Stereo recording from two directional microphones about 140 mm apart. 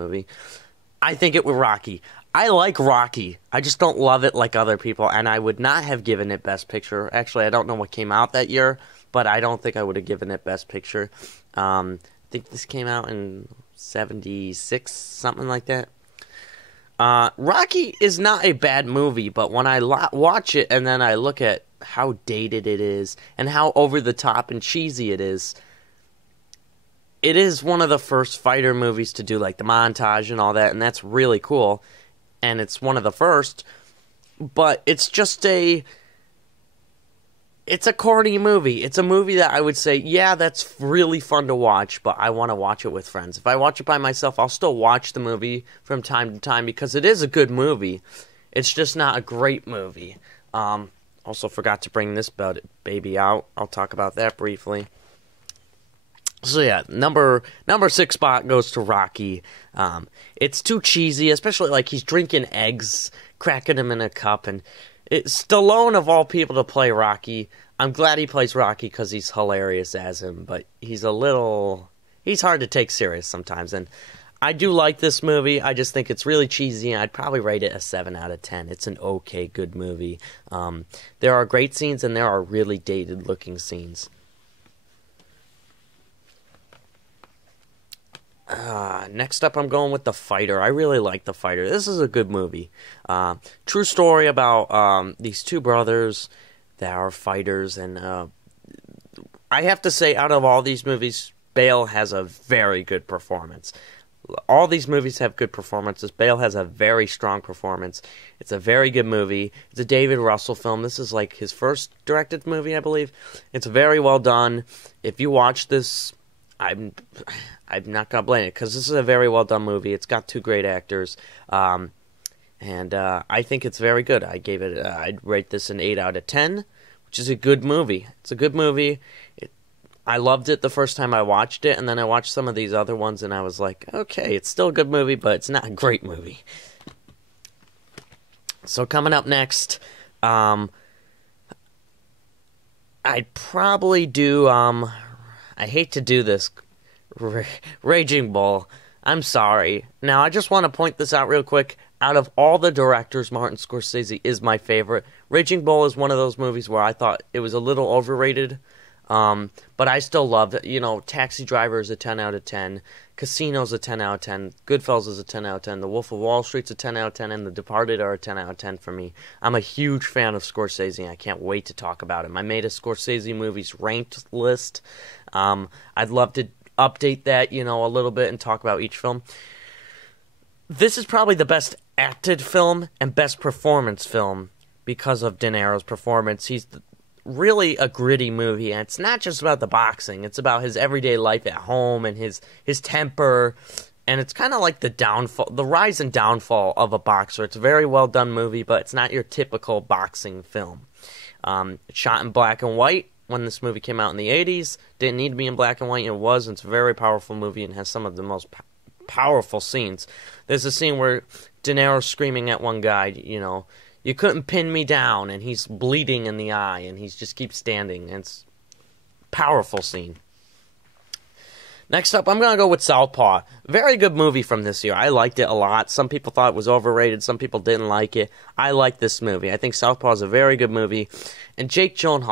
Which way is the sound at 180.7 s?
30° right (ahead or behind).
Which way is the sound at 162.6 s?
20° right (ahead or behind).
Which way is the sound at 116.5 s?
30° right (ahead or behind).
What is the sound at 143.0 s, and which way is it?
Speech, 40° right (ahead or behind).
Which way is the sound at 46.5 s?
25° right (ahead or behind).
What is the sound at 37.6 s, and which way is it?
Speech, 35° right (ahead or behind).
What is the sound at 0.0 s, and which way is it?
Speech, 30° right (ahead or behind).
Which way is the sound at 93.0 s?
35° right (ahead or behind).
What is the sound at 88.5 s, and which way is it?
Speech, 35° right (ahead or behind).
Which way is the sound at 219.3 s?
30° right (ahead or behind).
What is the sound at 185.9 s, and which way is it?
Speech, 30° right (ahead or behind).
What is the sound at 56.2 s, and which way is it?
Speech, 35° right (ahead or behind).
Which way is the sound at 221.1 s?
35° right (ahead or behind).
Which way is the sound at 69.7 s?
30° right (ahead or behind).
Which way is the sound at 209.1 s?
35° right (ahead or behind).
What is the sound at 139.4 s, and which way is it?
Speech, 40° right (ahead or behind).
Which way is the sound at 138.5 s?
35° right (ahead or behind).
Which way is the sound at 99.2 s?
30° right (ahead or behind).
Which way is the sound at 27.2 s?
30° right (ahead or behind).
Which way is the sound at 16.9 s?
35° right (ahead or behind).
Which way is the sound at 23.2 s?
30° right (ahead or behind).